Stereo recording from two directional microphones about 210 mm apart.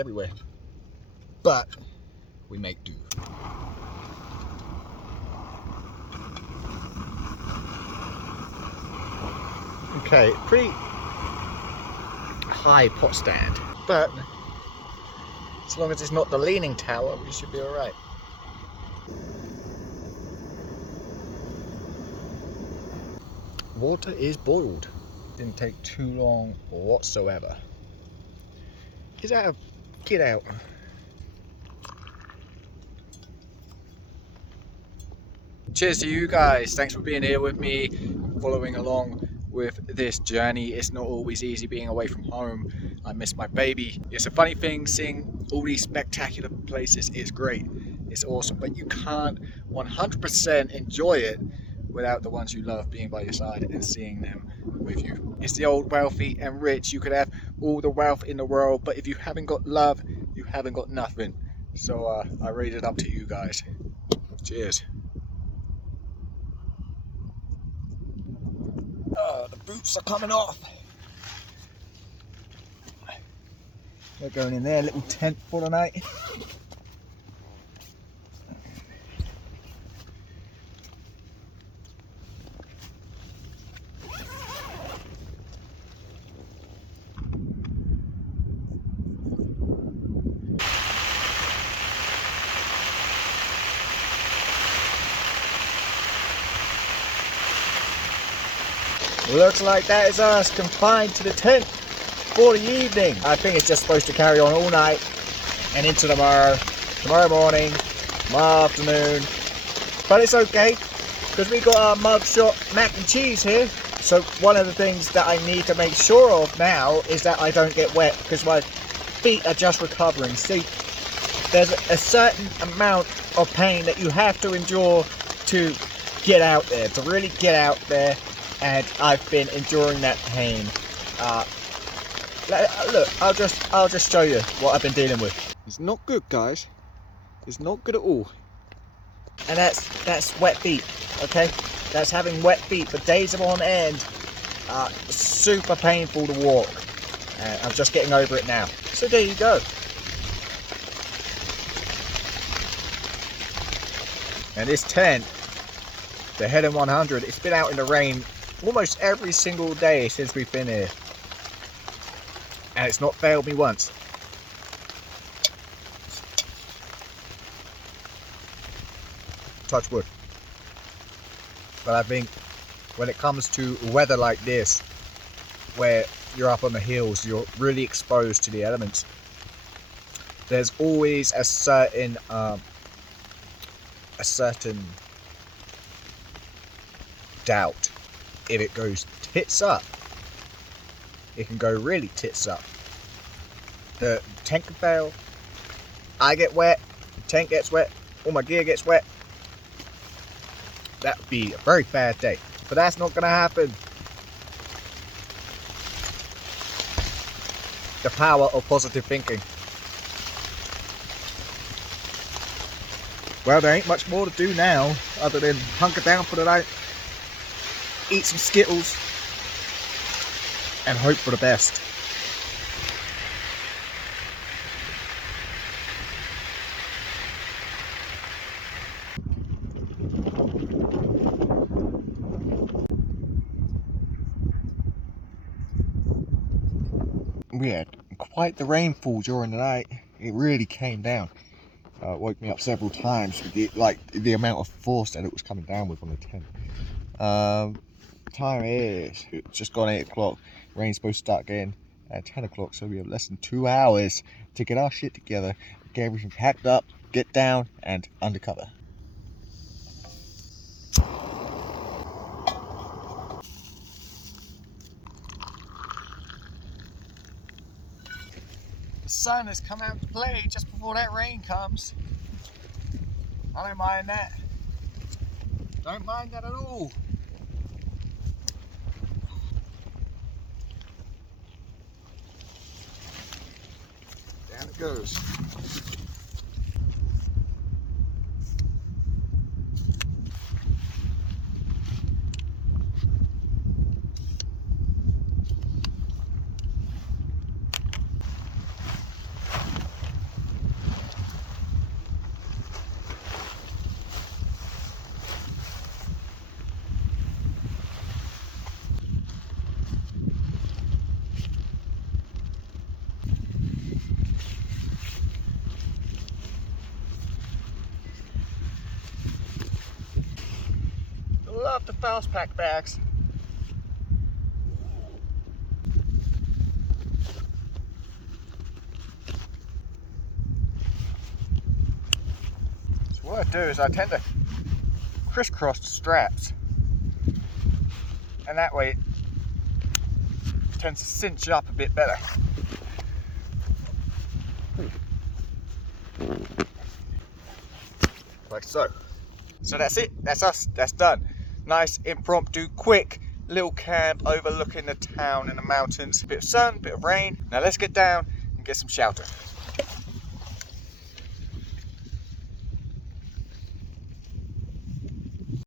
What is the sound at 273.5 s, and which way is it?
Speech, 20° left (ahead or behind).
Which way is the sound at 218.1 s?
5° left (ahead or behind).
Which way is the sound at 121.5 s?
5° left (ahead or behind).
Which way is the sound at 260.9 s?
25° left (ahead or behind).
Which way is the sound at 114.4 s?
5° left (ahead or behind).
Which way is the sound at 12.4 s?
60° left (ahead or behind).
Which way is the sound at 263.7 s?
15° left (ahead or behind).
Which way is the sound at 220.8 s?
5° left (ahead or behind).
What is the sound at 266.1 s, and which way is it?
Pour, 15° left (ahead or behind).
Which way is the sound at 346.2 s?
5° left (ahead or behind).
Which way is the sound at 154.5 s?
Centre (ahead or behind).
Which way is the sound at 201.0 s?
Centre (ahead or behind).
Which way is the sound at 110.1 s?
5° left (ahead or behind).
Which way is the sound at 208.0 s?
Centre (ahead or behind).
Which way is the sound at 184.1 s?
Centre (ahead or behind).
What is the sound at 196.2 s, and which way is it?
Speech, centre (ahead or behind).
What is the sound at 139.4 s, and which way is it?
Speech, 15° left (ahead or behind).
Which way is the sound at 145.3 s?
5° left (ahead or behind).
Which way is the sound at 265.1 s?
20° left (ahead or behind).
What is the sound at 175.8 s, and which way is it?
Speech, 5° right (ahead or behind).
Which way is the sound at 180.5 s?
5° right (ahead or behind).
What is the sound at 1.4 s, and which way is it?
Speech, 25° left (ahead or behind).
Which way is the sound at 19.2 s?
30° left (ahead or behind).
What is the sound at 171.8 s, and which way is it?
Speech, centre (ahead or behind).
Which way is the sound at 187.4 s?
Centre (ahead or behind).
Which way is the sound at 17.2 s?
Centre (ahead or behind).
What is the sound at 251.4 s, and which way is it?
Speech, 10° left (ahead or behind).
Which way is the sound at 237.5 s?
10° left (ahead or behind).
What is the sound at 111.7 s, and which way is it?
Speech, 5° left (ahead or behind).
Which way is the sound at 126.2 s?
10° left (ahead or behind).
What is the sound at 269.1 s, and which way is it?
Speech, 20° left (ahead or behind).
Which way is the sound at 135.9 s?
35° left (ahead or behind).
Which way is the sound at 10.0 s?
60° left (ahead or behind).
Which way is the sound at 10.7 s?
10° left (ahead or behind).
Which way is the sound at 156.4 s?
5° right (ahead or behind).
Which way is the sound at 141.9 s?
10° left (ahead or behind).